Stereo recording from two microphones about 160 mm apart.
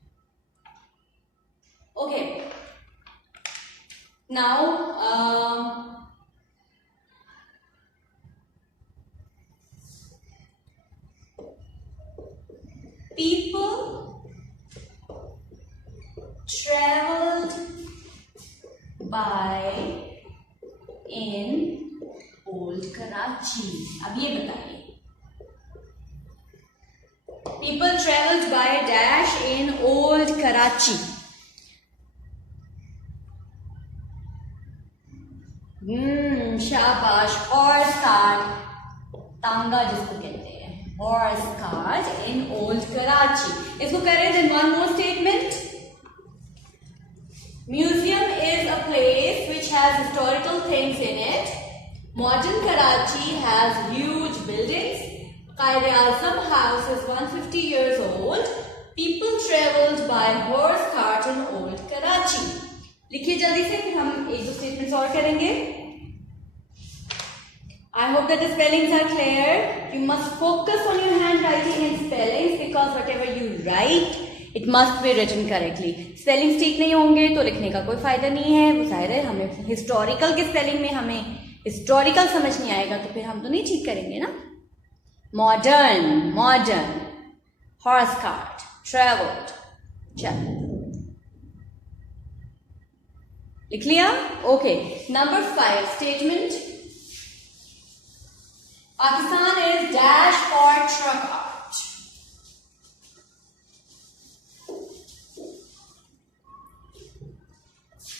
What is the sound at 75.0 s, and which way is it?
A woman's voice, 5° left (ahead or behind).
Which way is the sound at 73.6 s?
50° left (ahead or behind).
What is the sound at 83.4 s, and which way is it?
A woman's voice, 5° left (ahead or behind).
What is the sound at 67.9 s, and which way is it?
A woman's voice, 55° left (ahead or behind).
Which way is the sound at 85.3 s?
15° left (ahead or behind).